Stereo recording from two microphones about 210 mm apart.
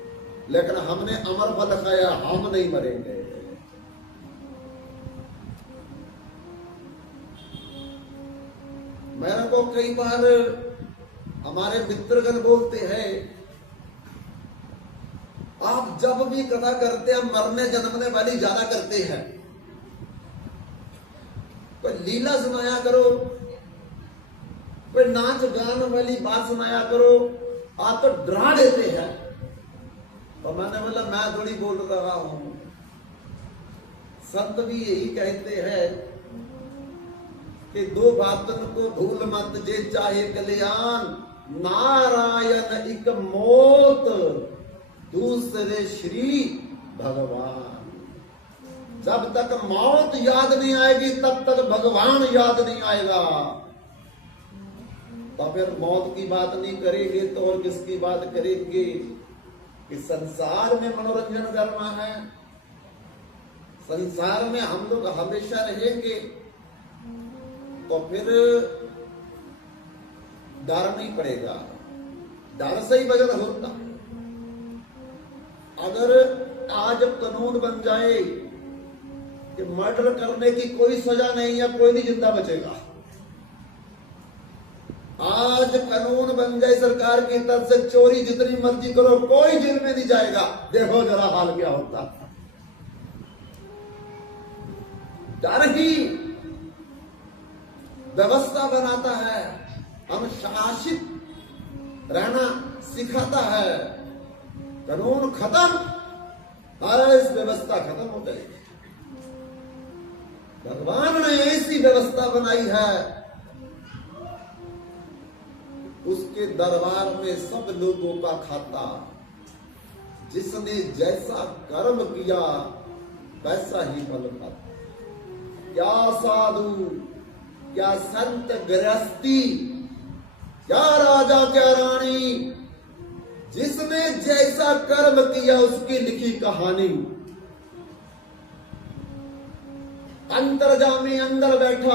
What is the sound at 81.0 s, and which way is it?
A man's voice, 55° left (ahead or behind).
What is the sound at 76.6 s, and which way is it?
A man's voice, 55° left (ahead or behind).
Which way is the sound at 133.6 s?
55° left (ahead or behind).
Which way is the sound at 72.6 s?
55° left (ahead or behind).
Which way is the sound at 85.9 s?
55° left (ahead or behind).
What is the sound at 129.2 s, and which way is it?
A man's voice, 55° left (ahead or behind).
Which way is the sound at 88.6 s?
60° left (ahead or behind).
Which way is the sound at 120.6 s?
60° left (ahead or behind).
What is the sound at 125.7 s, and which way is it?
A man's voice, 55° left (ahead or behind).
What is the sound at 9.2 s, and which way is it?
A man's voice, 55° left (ahead or behind).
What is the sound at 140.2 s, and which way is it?
A man's voice, 55° left (ahead or behind).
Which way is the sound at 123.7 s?
60° left (ahead or behind).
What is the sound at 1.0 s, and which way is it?
A man's voice, 60° left (ahead or behind).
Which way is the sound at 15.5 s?
55° left (ahead or behind).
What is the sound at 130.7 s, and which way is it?
A man's voice, 55° left (ahead or behind).